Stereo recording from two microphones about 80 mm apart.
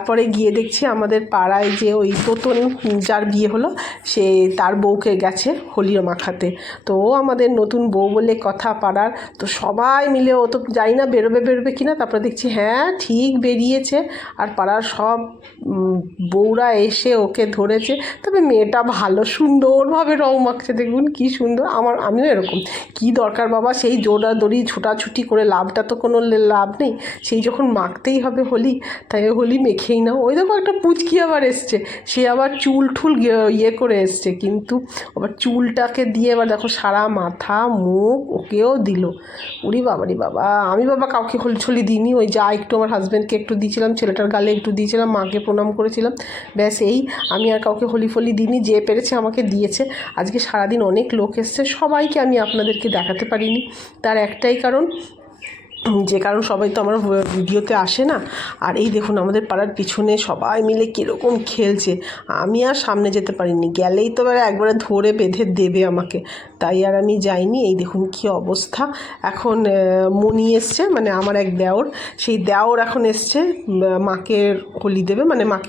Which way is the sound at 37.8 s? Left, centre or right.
Centre.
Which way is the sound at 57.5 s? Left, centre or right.
Left.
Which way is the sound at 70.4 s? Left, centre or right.
Left.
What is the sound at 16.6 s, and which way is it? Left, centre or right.
A woman's voice, centre.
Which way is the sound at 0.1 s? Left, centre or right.
Left.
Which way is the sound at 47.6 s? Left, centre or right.
Centre.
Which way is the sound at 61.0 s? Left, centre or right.
Centre.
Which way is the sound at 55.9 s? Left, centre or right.
Left.